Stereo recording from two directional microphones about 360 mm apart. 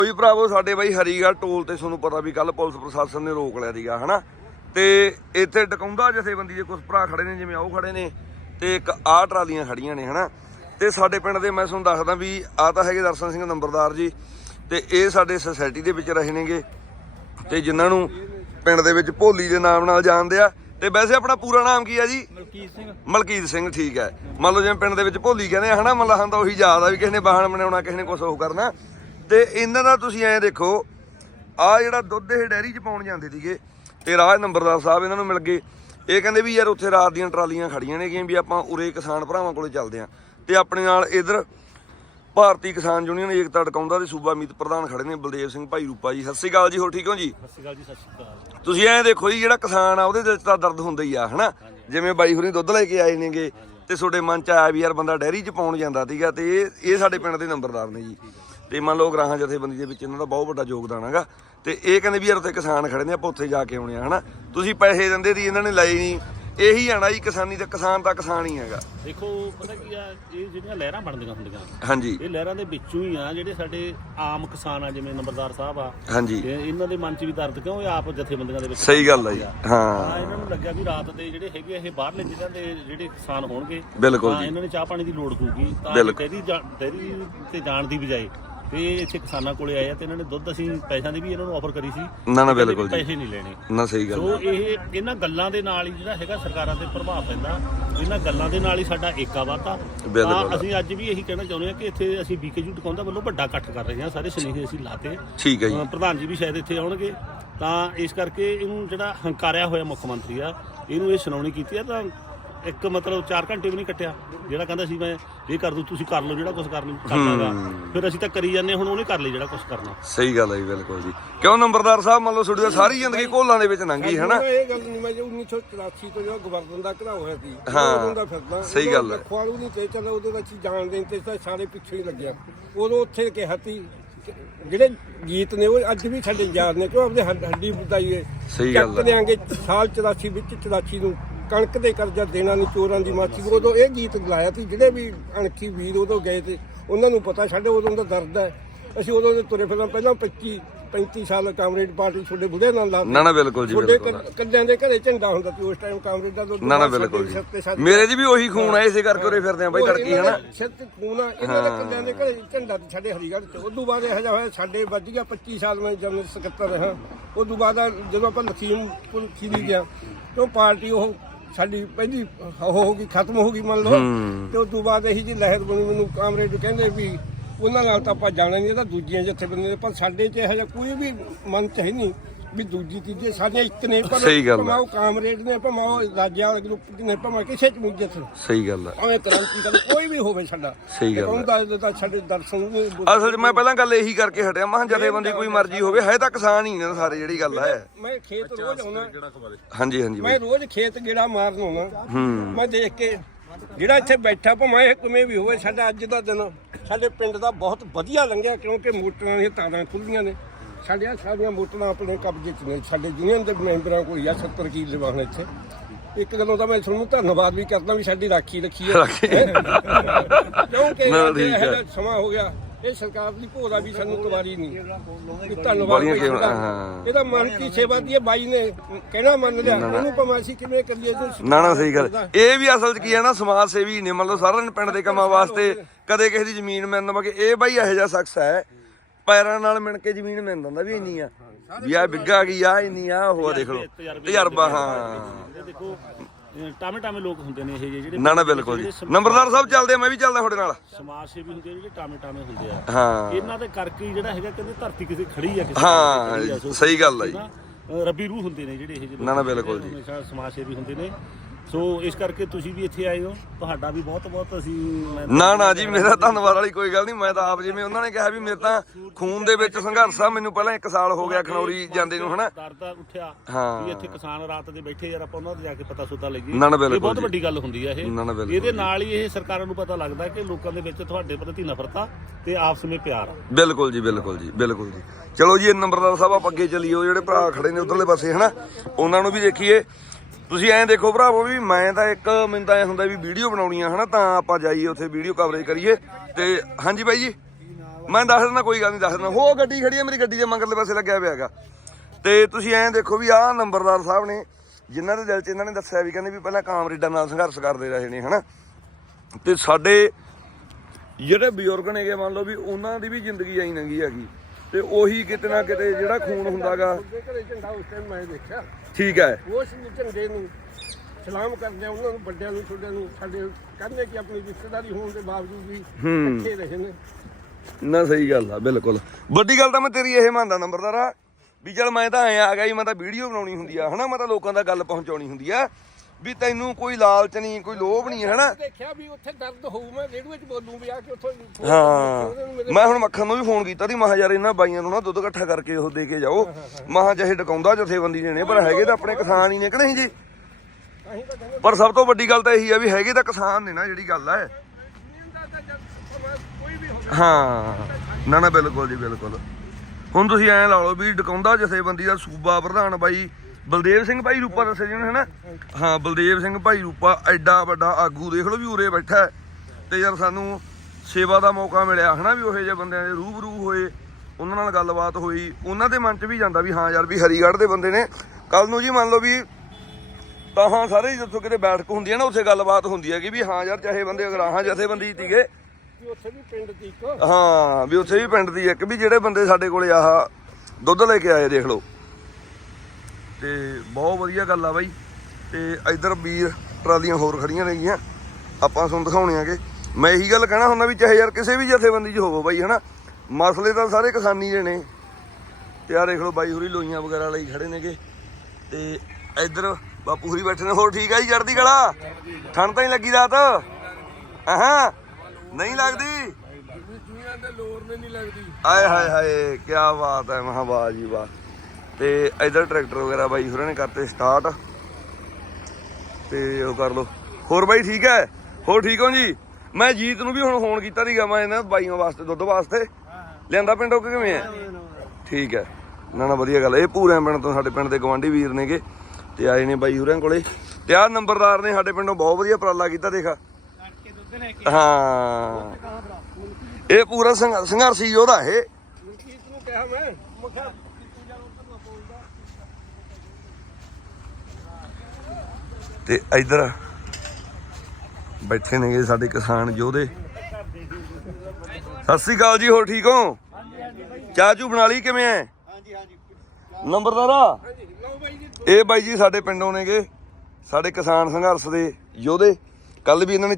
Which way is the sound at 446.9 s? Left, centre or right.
Centre.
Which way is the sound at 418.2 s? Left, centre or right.
Centre.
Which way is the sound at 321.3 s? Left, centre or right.
Centre.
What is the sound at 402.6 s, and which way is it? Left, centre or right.
Speech, centre.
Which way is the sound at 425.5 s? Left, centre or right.
Left.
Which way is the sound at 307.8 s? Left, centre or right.
Centre.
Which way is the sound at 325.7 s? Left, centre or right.
Centre.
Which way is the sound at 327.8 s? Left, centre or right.
Centre.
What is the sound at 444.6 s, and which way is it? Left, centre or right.
Speech, centre.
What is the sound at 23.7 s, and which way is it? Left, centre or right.
A man's voice, centre.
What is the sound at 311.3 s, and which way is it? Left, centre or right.
A man's voice, centre.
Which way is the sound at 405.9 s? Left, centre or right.
Centre.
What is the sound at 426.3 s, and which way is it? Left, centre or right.
A man's voice, centre.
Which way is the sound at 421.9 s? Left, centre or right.
Centre.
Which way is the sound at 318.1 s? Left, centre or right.
Centre.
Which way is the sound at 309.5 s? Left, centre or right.
Centre.